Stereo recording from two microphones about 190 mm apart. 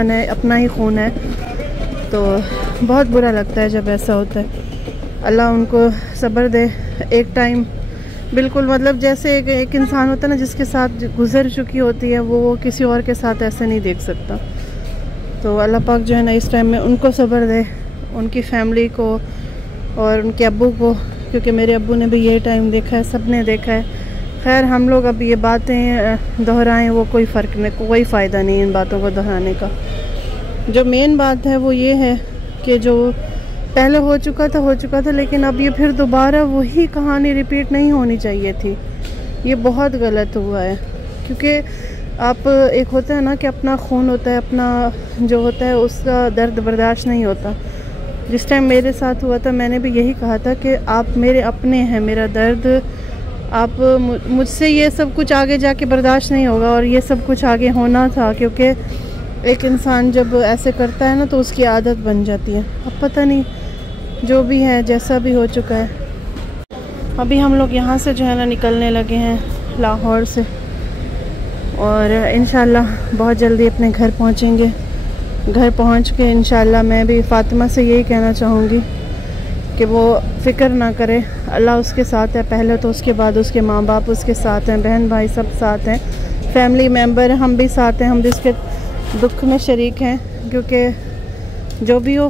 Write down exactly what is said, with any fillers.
अपना ही खून है, तो बहुत बुरा लगता है जब ऐसा होता है। अल्लाह उनको सब्र दे। एक टाइम बिल्कुल मतलब जैसे एक, एक इंसान होता है ना जिसके साथ गुजर चुकी होती है, वो किसी और के साथ ऐसे नहीं देख सकता। तो अल्लाह पाक जो है ना इस टाइम में उनको सब्र दे, उनकी फैमिली को और उनके अब्बू को, क्योंकि मेरे अब्बू ने भी यही टाइम देखा है, सब ने देखा है। खैर हम लोग अब ये बातें दोहराएं वो कोई फ़र्क नहीं, कोई फ़ायदा नहीं इन बातों को दोहराने का। जो मेन बात है वो ये है कि जो पहले हो चुका था हो चुका था लेकिन अब ये फिर दोबारा वही कहानी रिपीट नहीं होनी चाहिए थी। ये बहुत गलत हुआ है, क्योंकि आप एक होता है ना कि अपना खून होता है, अपना जो होता है उसका दर्द बर्दाश्त नहीं होता। जिस टाइम मेरे साथ हुआ था मैंने भी यही कहा था कि आप मेरे अपने हैं, मेरा दर्द आप मुझसे ये सब कुछ आगे जाके बर्दाश्त नहीं होगा, और ये सब कुछ आगे होना था, क्योंकि एक इंसान जब ऐसे करता है ना तो उसकी आदत बन जाती है। अब पता नहीं जो भी है जैसा भी हो चुका है। अभी हम लोग यहाँ से जो है ना निकलने लगे हैं लाहौर से, और इंशाल्लाह बहुत जल्दी अपने घर पहुँचेंगे। घर पहुँच के इंशाल्लाह मैं भी फ़ातिमा से यही कहना चाहूँगी कि वो फ़िक्र ना करे, अल्लाह उसके साथ है पहले तो, उसके बाद उसके माँ बाप उसके साथ हैं, बहन भाई सब साथ हैं, फैमिली मेम्बर हम भी साथ हैं, हम भी उसके दुख में शरीक हैं। क्योंकि जो भी हो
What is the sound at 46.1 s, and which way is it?
A woman's voice, 15° left (ahead or behind).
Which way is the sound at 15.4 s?
15° left (ahead or behind).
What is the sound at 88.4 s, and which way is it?
Speech, 10° right (ahead or behind).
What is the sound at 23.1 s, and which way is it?
Speech, 10° left (ahead or behind).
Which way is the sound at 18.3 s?
Centre (ahead or behind).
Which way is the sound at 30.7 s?
25° left (ahead or behind).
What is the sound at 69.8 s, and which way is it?
Speech, 15° left (ahead or behind).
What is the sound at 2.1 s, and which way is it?
Speech, 20° left (ahead or behind).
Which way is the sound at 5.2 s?
15° left (ahead or behind).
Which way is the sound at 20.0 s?
15° left (ahead or behind).